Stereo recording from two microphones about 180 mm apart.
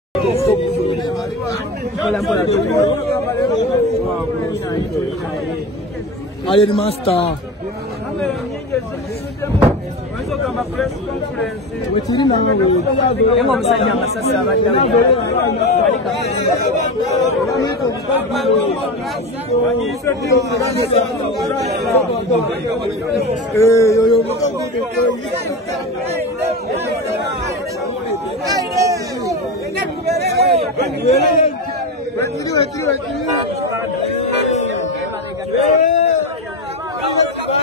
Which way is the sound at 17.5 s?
20° left (ahead or behind).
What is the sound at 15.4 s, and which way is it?
Speech, 70° left (ahead or behind).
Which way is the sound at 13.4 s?
Centre (ahead or behind).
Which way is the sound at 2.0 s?
Centre (ahead or behind).